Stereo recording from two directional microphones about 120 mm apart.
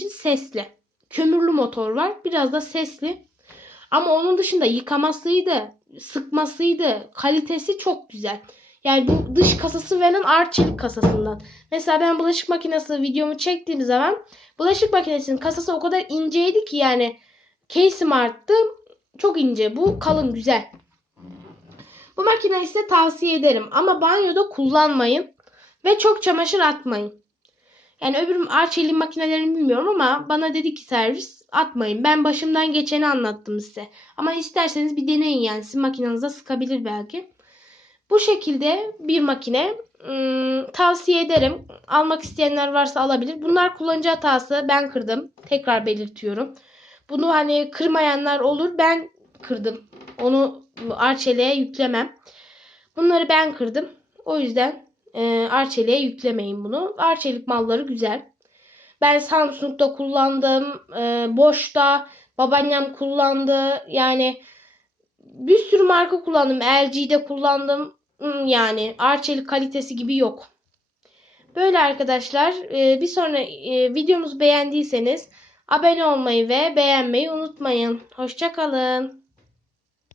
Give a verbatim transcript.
sesli. Kömürlü motor var. Biraz da sesli. Ama onun dışında yıkamasıydı, sıkmasıydı, kalitesi çok güzel. Yani bu dış kasası Venen Arçelik kasasından. Mesela ben bulaşık makinesi videomu çektiğim zaman bulaşık makinesinin kasası o kadar inceydi ki yani case'im arttı. Çok ince. Bu kalın, güzel. Bu makineyi size tavsiye ederim. Ama banyoda kullanmayın. Ve çok çamaşır atmayın. Yani öbür Arçelik'in makinelerini bilmiyorum ama bana dedi ki servis atmayın. Ben başımdan geçeni anlattım size. Ama isterseniz bir deneyin yani. Sizin makinenize sıkabilir belki. Bu şekilde bir makine ım, tavsiye ederim. Almak isteyenler varsa alabilir. Bunlar kullanıcı hatası. Ben kırdım. Tekrar belirtiyorum. Bunu hani kırmayanlar olur. Ben kırdım. Onu Arçelik'e yüklemem. Bunları ben kırdım. O yüzden e, Arçelik'e yüklemeyin bunu. Arçelik malları güzel. Ben Samsung'da kullandım. E, Bosch'ta babaannem kullandı. Yani bir sürü marka kullandım. L G'de kullandım. Yani Arçelik kalitesi gibi yok. Böyle arkadaşlar. Bir sonra videomuzu beğendiyseniz abone olmayı ve beğenmeyi unutmayın. Hoşça kalın.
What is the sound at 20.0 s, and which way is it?
A woman's voice, 5° right (ahead or behind).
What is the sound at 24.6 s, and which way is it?
A woman's voice, centre (ahead or behind).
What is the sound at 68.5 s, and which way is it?
Speech, 5° right (ahead or behind).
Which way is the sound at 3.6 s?
20° right (ahead or behind).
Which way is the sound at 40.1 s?
10° right (ahead or behind).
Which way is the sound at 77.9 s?
10° right (ahead or behind).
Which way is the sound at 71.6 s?
5° right (ahead or behind).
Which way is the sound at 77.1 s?
10° right (ahead or behind).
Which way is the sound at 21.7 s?
20° right (ahead or behind).